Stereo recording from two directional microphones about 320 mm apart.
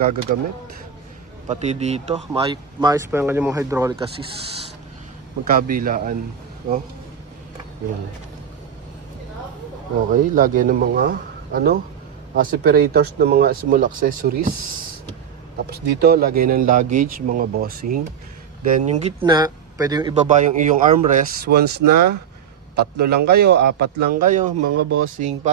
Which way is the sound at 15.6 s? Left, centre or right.
Right.